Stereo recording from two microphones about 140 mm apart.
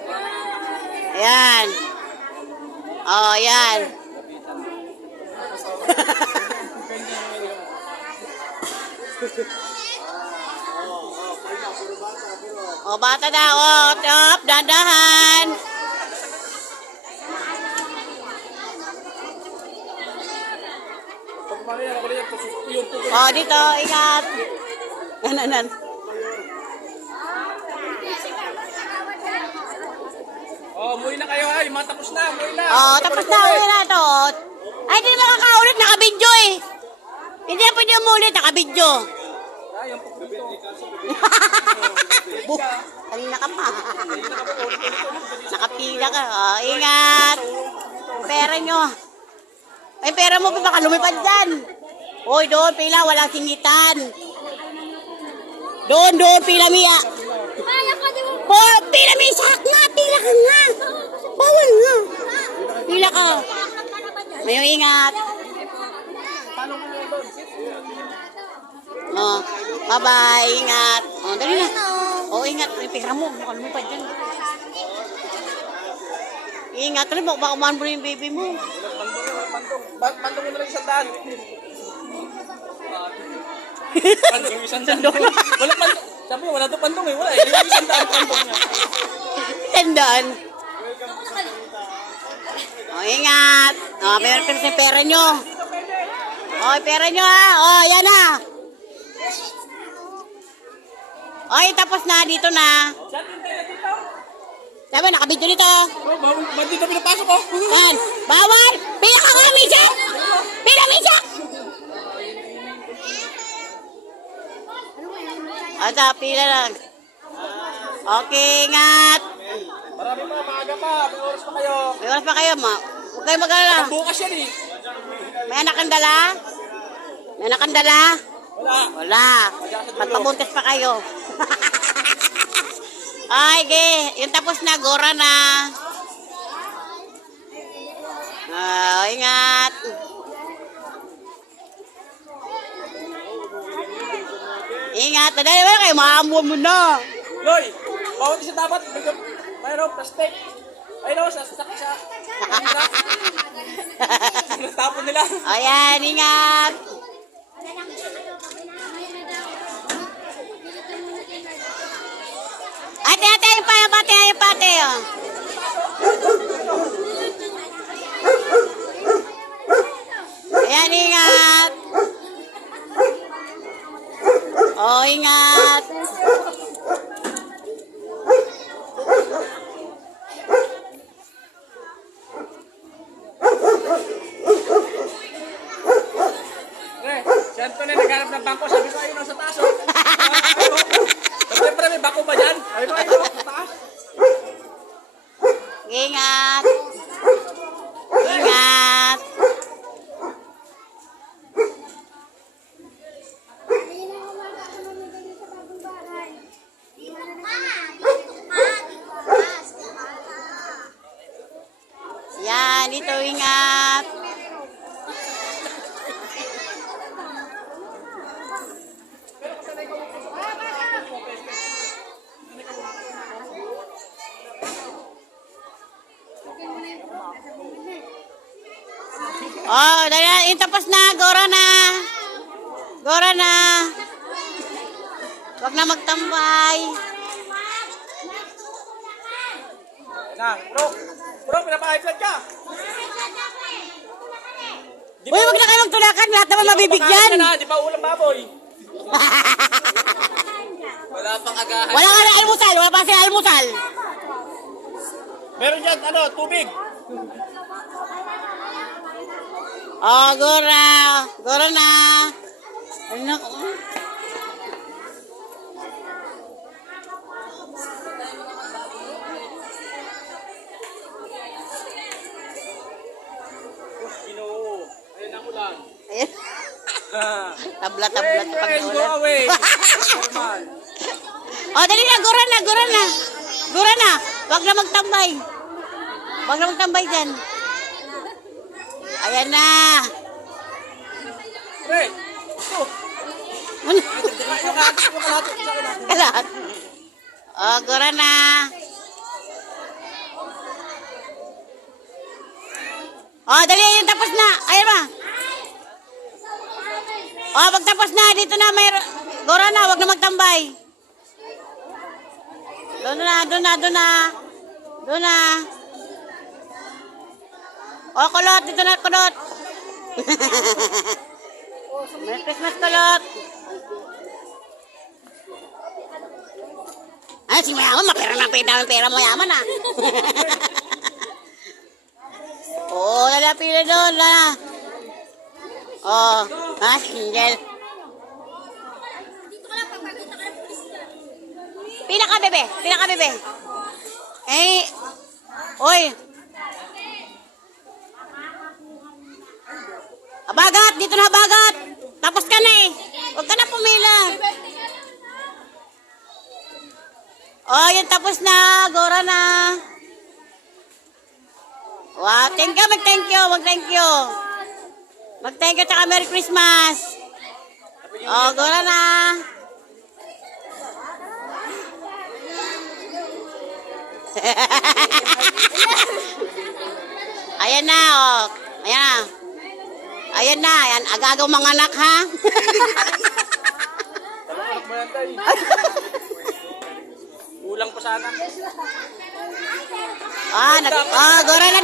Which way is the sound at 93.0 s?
5° left (ahead or behind).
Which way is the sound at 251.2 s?
15° left (ahead or behind).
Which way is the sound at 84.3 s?
30° left (ahead or behind).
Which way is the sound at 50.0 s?
5° left (ahead or behind).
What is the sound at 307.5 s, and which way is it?
A man's voice, 15° left (ahead or behind).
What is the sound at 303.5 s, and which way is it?
A man's voice, 10° left (ahead or behind).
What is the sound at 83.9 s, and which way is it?
Speech, 10° left (ahead or behind).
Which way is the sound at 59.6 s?
55° left (ahead or behind).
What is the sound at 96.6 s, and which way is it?
A woman's voice, 5° left (ahead or behind).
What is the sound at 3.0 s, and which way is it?
A woman's voice, 5° left (ahead or behind).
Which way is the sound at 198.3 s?
15° left (ahead or behind).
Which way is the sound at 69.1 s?
35° left (ahead or behind).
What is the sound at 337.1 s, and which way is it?
A child's voice, 40° left (ahead or behind).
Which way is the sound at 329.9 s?
50° left (ahead or behind).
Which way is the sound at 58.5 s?
50° left (ahead or behind).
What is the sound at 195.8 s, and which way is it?
A child's voice, centre (ahead or behind).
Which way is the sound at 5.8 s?
30° left (ahead or behind).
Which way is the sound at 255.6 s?
60° left (ahead or behind).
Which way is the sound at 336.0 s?
25° left (ahead or behind).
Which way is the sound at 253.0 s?
25° left (ahead or behind).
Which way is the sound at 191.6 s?
20° left (ahead or behind).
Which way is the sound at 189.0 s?
25° left (ahead or behind).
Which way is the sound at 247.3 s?
45° left (ahead or behind).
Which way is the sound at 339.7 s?
5° left (ahead or behind).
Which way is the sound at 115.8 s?
10° left (ahead or behind).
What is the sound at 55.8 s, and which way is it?
A man's voice, 45° left (ahead or behind).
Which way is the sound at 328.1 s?
5° left (ahead or behind).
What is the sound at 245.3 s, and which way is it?
A woman's voice, 25° left (ahead or behind).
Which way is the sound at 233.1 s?
5° left (ahead or behind).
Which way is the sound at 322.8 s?
10° left (ahead or behind).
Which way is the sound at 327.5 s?
25° left (ahead or behind).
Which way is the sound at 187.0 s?
20° left (ahead or behind).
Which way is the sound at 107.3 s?
40° left (ahead or behind).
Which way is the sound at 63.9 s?
20° left (ahead or behind).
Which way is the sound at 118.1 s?
15° left (ahead or behind).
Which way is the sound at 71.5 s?
20° right (ahead or behind).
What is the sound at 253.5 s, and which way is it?
Chatter, 20° left (ahead or behind).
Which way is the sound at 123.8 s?
25° left (ahead or behind).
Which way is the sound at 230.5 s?
15° left (ahead or behind).